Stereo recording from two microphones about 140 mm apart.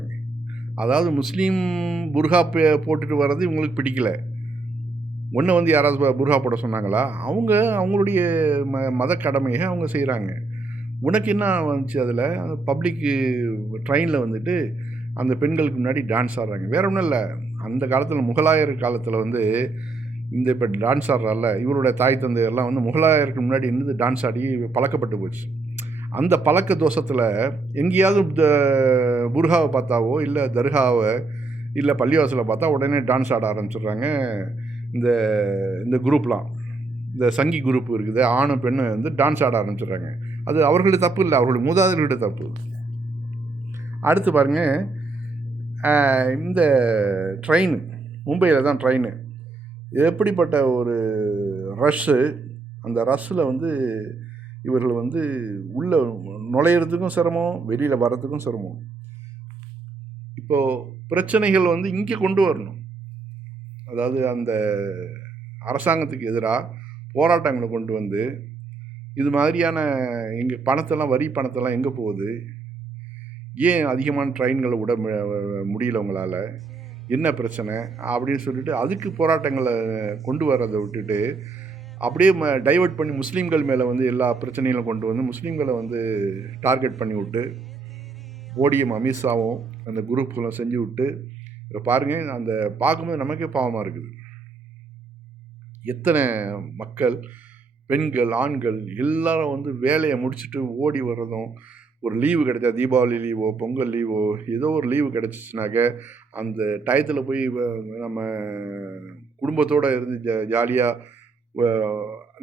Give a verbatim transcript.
அதாவது முஸ்லீம் புர்கா போட்டுட்டு வர்றது இவங்களுக்கு பிடிக்கல. ஒன்று வந்து யாராவது புர்கா போட சொன்னாங்களா? அவங்க அவங்களுடைய ம மத கடமையை அவங்க செய்கிறாங்க. உனக்கு என்ன வந்துச்சு அதில்? அந்த பப்ளிக்கு ட்ரெயினில் வந்துட்டு அந்த பெண்களுக்கு முன்னாடி டான்ஸ் ஆடுறாங்க. வேறு ஒன்றும் இல்லை, அந்த காலத்தில் முகலாயர் காலத்தில் வந்து இந்த இப்போ டான்ஸ் ஆடுறால இவருடைய தாய் தந்தையெல்லாம் வந்து முகலாயருக்கு முன்னாடி இருந்து டான்ஸ் ஆடி பழக்கப்பட்டு போச்சு. அந்த பழக்க தோஷத்தில் எங்கேயாவது இந்த புர்காவை பார்த்தாவோ இல்லை தர்காவை இல்லை பள்ளிவாசலை பார்த்தா உடனே டான்ஸ் ஆட ஆரம்பிச்சிடுறாங்க. இந்த இந்த குரூப்லாம், இந்த சங்கி குரூப் இருக்குது, ஆணும் பெண்ணு வந்து டான்ஸ் ஆட ஆரம்பிச்சிடுறாங்க. அது அவர்களுடைய தப்பு இல்லை, அவர்களுடைய மூதாதையர்களுடைய தப்பு. அடுத்து பாருங்கள், இந்த ட்ரெயின் மும்பையில் தான் ட்ரெயின் எப்படிப்பட்ட ஒரு ரஷ்ஷு. அந்த ரஷ்ஷில் வந்து இவர்கள் வந்து உள்ளே நுழையிறதுக்கும் சிரமம், வெளியில் வர்றதுக்கும் சிரமம். இப்போது பிரச்சனைகள் வந்து இங்கே கொண்டு வரணும். அதாவது அந்த அரசாங்கத்துக்கு எதிராக போராட்டங்களை கொண்டு வந்து இது மாதிரியான எங்கள் பணத்தெல்லாம் வரி பணத்தெல்லாம் எங்கே போகுது, ஏன் அதிகமான ட்ரெயின்களை விட முடியல உங்களால், என்ன பிரச்சனை அப்படின்னு சொல்லிட்டு அதுக்கு போராட்டங்களை கொண்டு வர்றதை விட்டுட்டு அப்படியே ம டைவெர்ட் பண்ணி முஸ்லீம்கள் மேலே வந்து எல்லா பிரச்சனைகளும் கொண்டு வந்து முஸ்லீம்களை வந்து டார்கெட் பண்ணி விட்டு மோடியும் அமித்ஷாவும் அந்த குரூப்களும் செஞ்சு விட்டு இப்போ பாருங்கள், அந்த பார்க்கும்போது நமக்கே பாவமாக இருக்குது. எத்தனை மக்கள், பெண்கள், ஆண்கள் எல்லாரும் வந்து வேலையை முடிச்சுட்டு ஓடி வர்றதும், ஒரு லீவு கிடைச்சா தீபாவளி லீவோ பொங்கல் லீவோ ஏதோ ஒரு லீவு கிடச்சிச்சுனாக்க அந்த டயத்தில் போய் நம்ம குடும்பத்தோடு இருந்து ஜா ஜாலியாக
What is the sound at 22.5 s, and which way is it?
A man's voice, 10° right (ahead or behind).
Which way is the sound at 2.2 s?
10° right (ahead or behind).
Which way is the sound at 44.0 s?
15° right (ahead or behind).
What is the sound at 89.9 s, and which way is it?
Speech, 15° right (ahead or behind).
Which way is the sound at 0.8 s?
5° right (ahead or behind).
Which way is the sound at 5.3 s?
10° right (ahead or behind).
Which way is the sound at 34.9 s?
Centre (ahead or behind).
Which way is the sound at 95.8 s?
10° right (ahead or behind).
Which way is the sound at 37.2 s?
5° right (ahead or behind).